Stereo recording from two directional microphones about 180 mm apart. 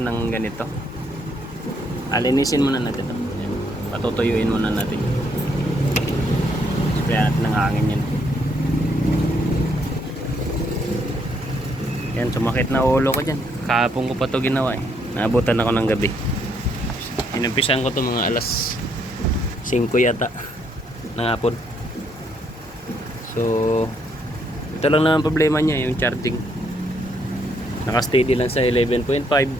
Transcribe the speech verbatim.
ng ganito. Alinisin muna natin ito. Patutuyuin muna natin. Sprayan natin ng hangin yan. Yan, sumakit na ulo ko dyan. Kahapon ko pa ito ginawa eh. Naabutan ako ng gabi. Inumpisan ko ito mga alas singko yata ng hapon. So ito lang naman problema niya, yung charging. Naka-steady lang sa eleven point five.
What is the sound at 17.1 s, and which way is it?
Speech, 25° left (ahead or behind).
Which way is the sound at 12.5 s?
10° left (ahead or behind).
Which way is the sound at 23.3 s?
45° left (ahead or behind).